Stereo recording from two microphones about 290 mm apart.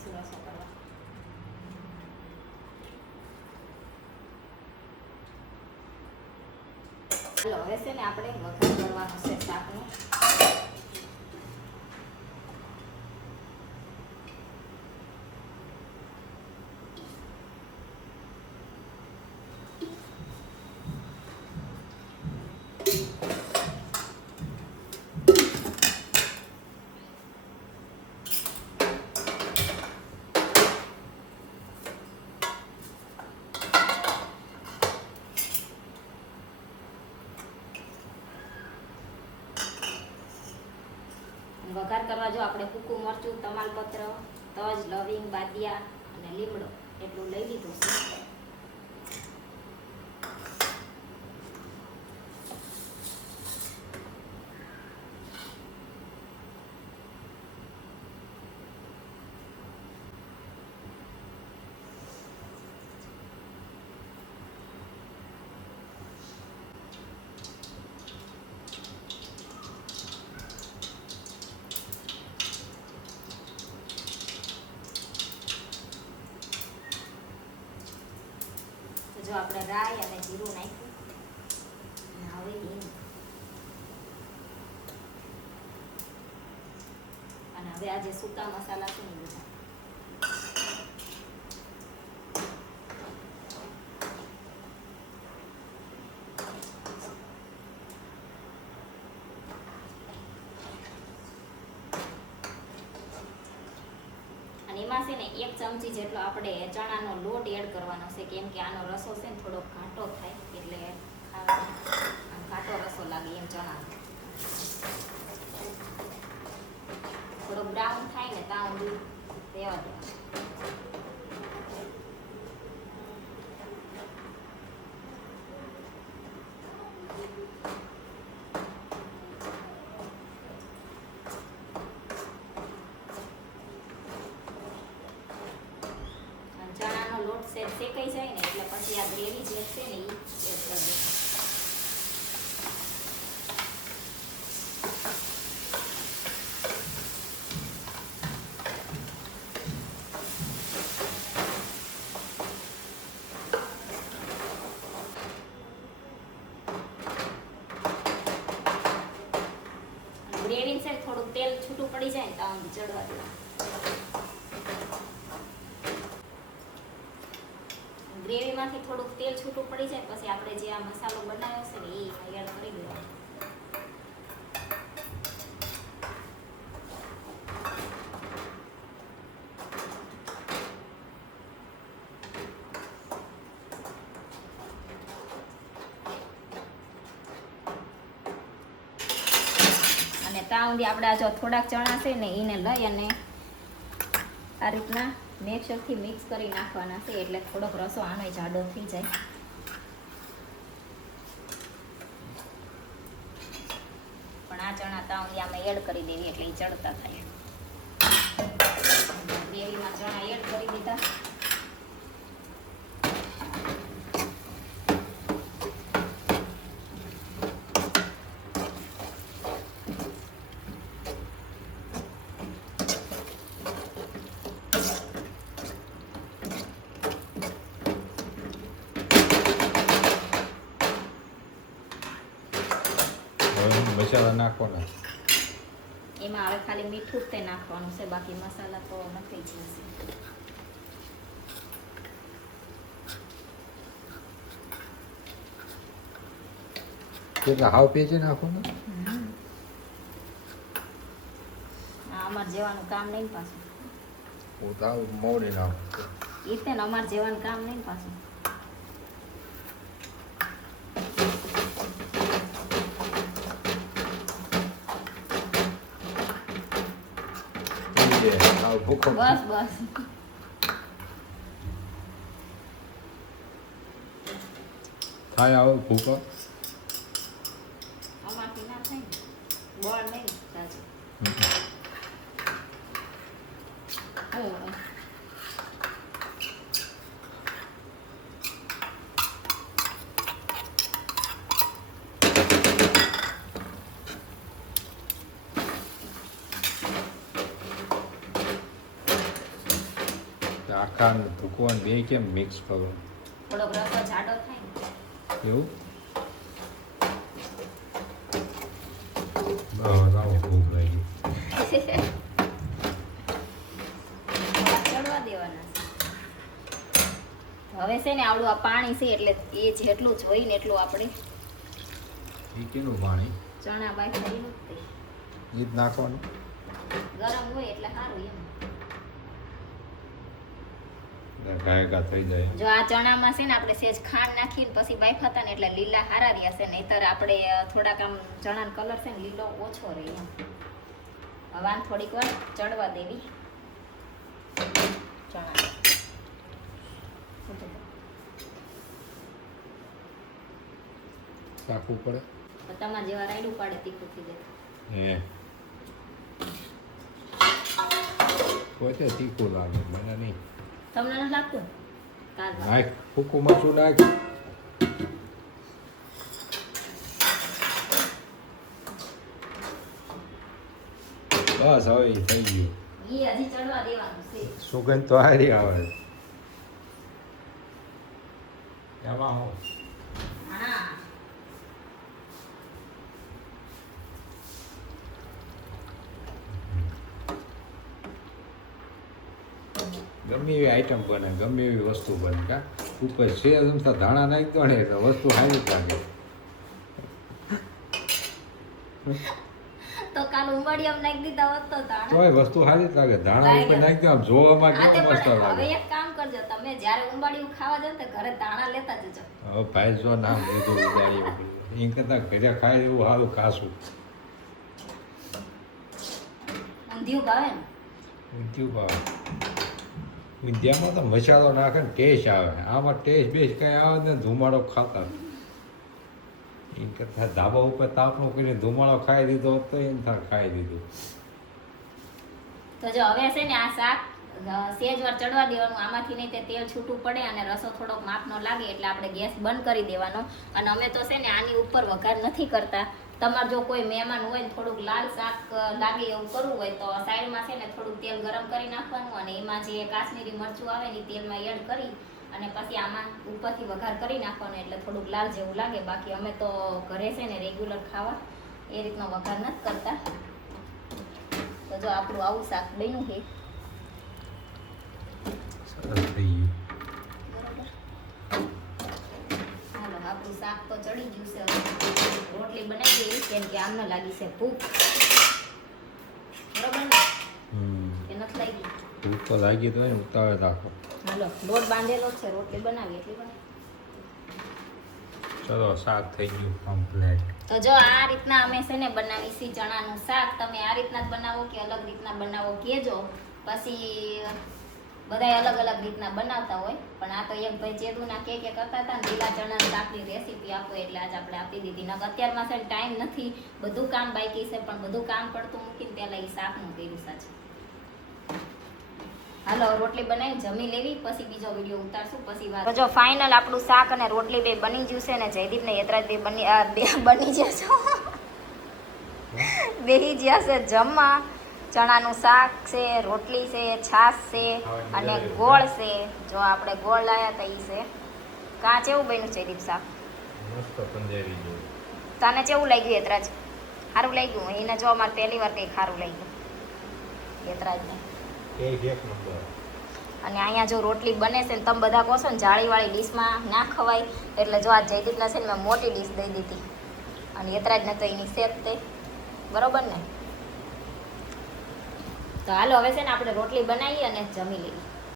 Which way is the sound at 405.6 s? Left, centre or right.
Centre.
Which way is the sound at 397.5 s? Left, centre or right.
Centre.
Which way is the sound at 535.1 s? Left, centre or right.
Right.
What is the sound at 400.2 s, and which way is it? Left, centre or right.
A woman's voice, centre.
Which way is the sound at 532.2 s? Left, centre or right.
Centre.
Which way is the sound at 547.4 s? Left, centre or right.
Centre.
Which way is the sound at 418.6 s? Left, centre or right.
Left.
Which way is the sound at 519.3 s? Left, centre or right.
Centre.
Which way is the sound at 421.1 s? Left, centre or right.
Left.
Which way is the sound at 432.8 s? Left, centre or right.
Centre.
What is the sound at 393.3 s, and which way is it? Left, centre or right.
Speech, centre.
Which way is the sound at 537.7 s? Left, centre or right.
Centre.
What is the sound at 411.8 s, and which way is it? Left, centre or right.
Speech, left.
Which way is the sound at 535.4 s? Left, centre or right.
Centre.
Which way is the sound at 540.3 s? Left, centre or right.
Centre.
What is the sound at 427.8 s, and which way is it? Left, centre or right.
Speech, left.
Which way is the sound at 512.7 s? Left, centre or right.
Centre.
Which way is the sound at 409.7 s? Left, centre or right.
Left.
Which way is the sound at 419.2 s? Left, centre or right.
Centre.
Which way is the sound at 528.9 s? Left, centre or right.
Centre.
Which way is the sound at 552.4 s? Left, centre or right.
Centre.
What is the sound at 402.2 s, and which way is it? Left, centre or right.
Speech, left.